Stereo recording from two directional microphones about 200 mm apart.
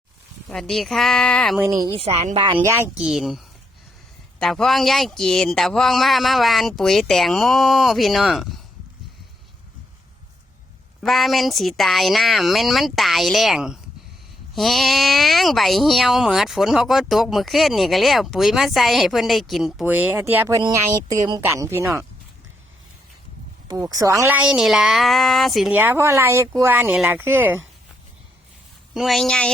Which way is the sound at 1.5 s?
15° right (ahead or behind).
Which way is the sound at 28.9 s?
Centre (ahead or behind).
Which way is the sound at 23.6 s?
15° right (ahead or behind).